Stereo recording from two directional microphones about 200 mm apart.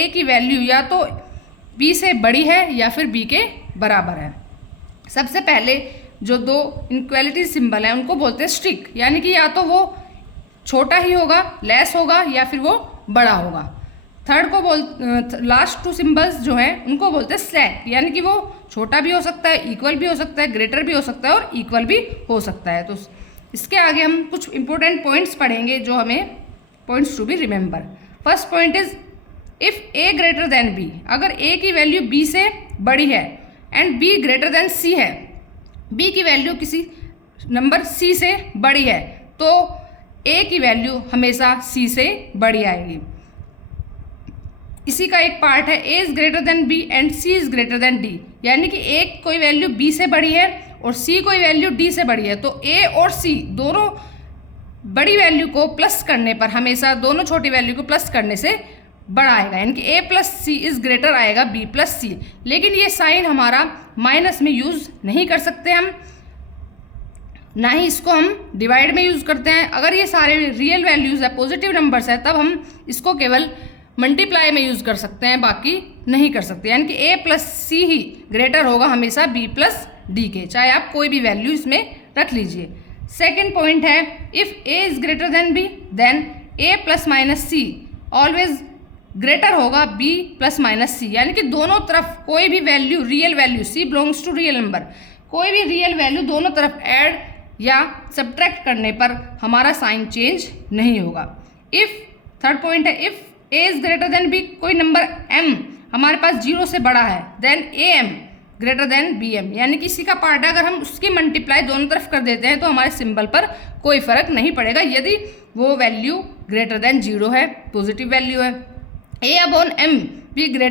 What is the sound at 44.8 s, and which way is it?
A woman's voice, 60° left (ahead or behind).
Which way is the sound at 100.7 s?
50° left (ahead or behind).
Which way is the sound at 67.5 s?
55° left (ahead or behind).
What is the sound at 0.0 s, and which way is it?
A woman's voice, 55° left (ahead or behind).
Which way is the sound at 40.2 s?
55° left (ahead or behind).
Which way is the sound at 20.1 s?
55° left (ahead or behind).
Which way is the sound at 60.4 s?
60° left (ahead or behind).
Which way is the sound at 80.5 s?
60° left (ahead or behind).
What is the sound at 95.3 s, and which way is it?
A woman's voice, 40° left (ahead or behind).